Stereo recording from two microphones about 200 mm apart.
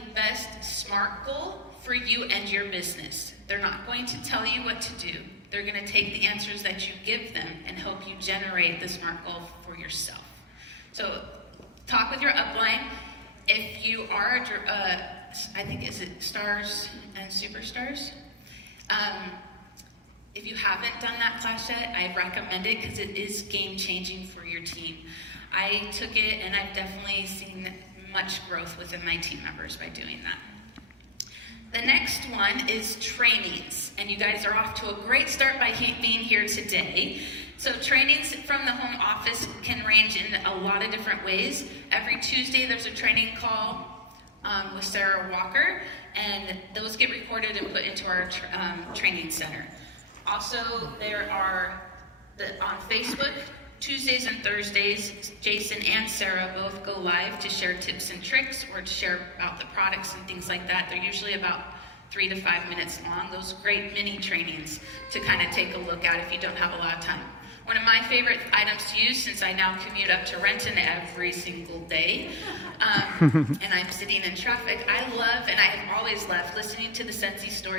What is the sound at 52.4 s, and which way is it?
A woman's voice, 65° right (ahead or behind).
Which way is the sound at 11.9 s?
60° right (ahead or behind).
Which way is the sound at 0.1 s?
60° right (ahead or behind).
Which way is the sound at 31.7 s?
60° right (ahead or behind).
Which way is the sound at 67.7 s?
60° right (ahead or behind).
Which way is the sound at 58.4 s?
60° right (ahead or behind).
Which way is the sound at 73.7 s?
60° right (ahead or behind).